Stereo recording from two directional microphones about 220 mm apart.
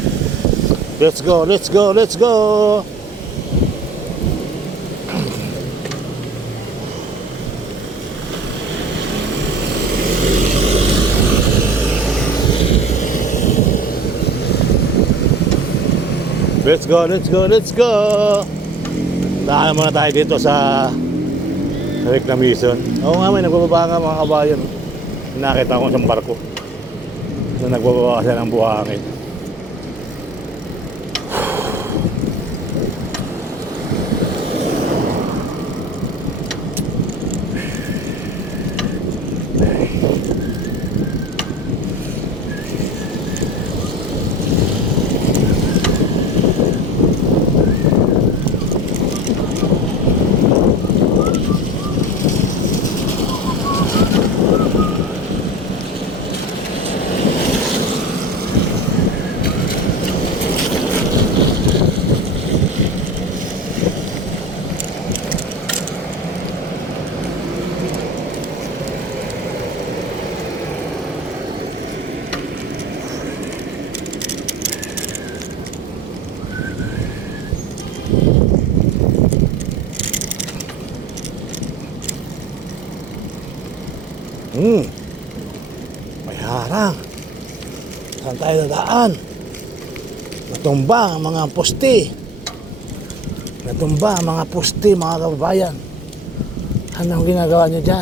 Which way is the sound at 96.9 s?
15° left (ahead or behind).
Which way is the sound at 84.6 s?
10° right (ahead or behind).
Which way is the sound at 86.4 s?
15° right (ahead or behind).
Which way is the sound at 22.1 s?
15° right (ahead or behind).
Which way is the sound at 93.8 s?
10° right (ahead or behind).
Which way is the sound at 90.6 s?
20° right (ahead or behind).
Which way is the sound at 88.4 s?
25° right (ahead or behind).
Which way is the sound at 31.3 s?
10° right (ahead or behind).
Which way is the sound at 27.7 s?
10° right (ahead or behind).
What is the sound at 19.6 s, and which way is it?
Speech, 20° right (ahead or behind).